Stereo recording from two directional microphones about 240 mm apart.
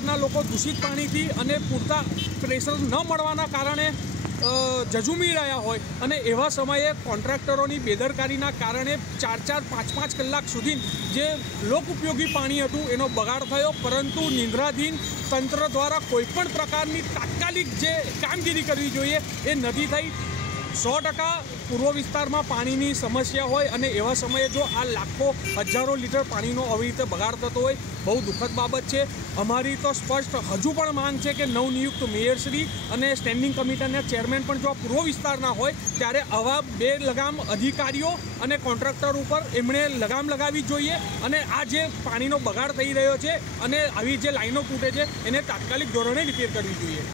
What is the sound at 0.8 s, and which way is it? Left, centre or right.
Speech, left.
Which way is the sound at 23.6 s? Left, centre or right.
Left.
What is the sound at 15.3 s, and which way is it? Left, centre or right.
Speech, left.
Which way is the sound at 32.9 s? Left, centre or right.
Left.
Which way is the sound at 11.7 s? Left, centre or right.
Left.